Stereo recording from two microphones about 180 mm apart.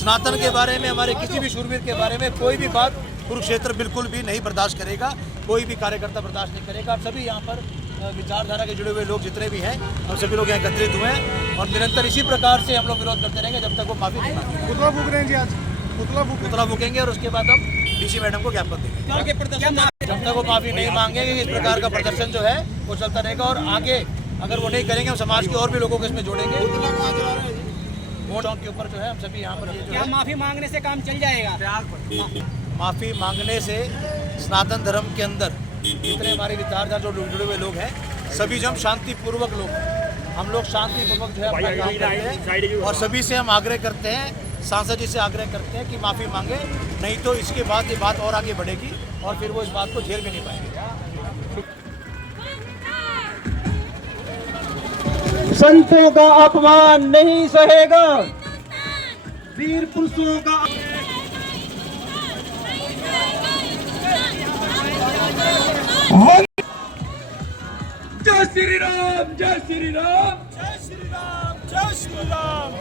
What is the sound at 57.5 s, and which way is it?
A man's voice, 10° right (ahead or behind).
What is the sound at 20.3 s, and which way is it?
Speech, 5° right (ahead or behind).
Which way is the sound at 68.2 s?
65° right (ahead or behind).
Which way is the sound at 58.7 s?
70° left (ahead or behind).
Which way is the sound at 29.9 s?
75° right (ahead or behind).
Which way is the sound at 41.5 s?
70° right (ahead or behind).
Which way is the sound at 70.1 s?
65° right (ahead or behind).